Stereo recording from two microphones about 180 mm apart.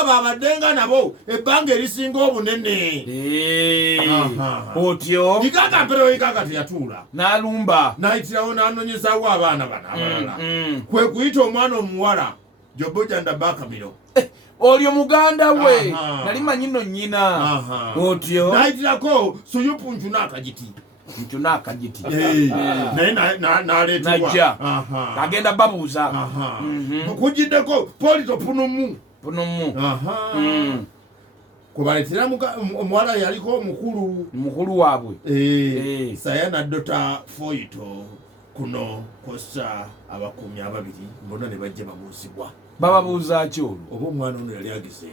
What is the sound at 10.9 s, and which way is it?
A man's voice, 30° right (ahead or behind).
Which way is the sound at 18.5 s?
30° right (ahead or behind).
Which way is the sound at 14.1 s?
20° left (ahead or behind).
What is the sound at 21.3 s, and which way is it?
Speech, 20° left (ahead or behind).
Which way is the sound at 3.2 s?
20° left (ahead or behind).